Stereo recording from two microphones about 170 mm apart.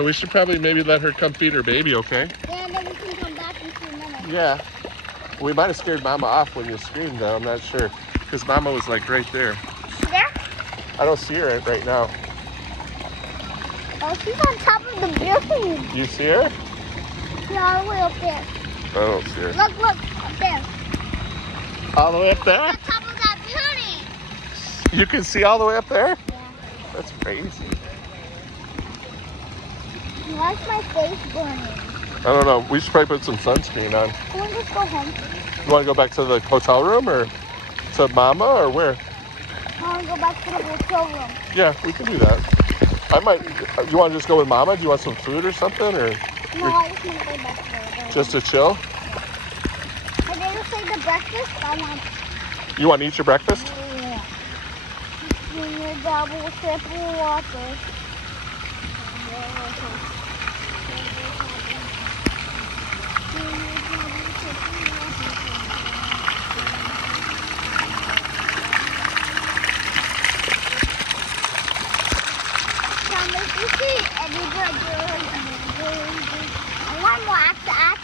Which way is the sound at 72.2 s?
85° left.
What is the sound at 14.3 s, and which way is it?
Speech, 35° left (ahead or behind).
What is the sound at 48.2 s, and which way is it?
Speech, 25° left (ahead or behind).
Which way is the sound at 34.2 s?
60° left (ahead or behind).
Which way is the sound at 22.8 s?
85° left.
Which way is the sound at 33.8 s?
35° left (ahead or behind).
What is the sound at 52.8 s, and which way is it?
Speech, 25° left (ahead or behind).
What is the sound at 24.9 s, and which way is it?
Speech, 25° left (ahead or behind).